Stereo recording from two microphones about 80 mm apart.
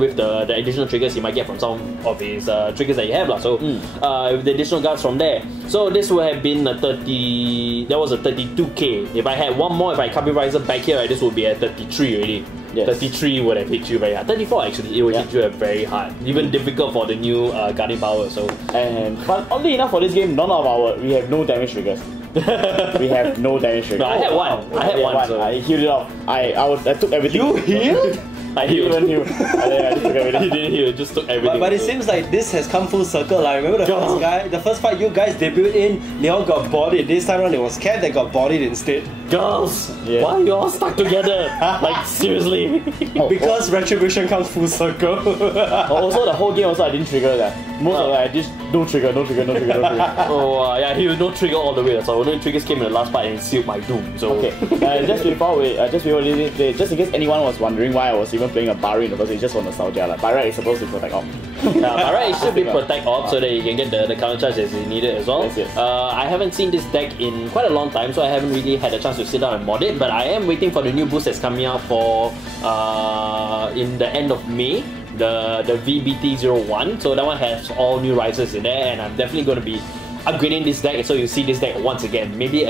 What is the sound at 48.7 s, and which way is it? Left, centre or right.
Speech, centre.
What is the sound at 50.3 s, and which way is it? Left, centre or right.
Speech, centre.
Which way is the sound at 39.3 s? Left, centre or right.
Centre.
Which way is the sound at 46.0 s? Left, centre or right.
Centre.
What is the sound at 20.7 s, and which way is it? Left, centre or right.
Speech, left.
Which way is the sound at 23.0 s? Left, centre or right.
Left.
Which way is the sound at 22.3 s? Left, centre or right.
Centre.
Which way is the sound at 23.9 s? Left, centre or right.
Centre.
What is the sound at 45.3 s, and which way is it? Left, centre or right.
A man's voice, centre.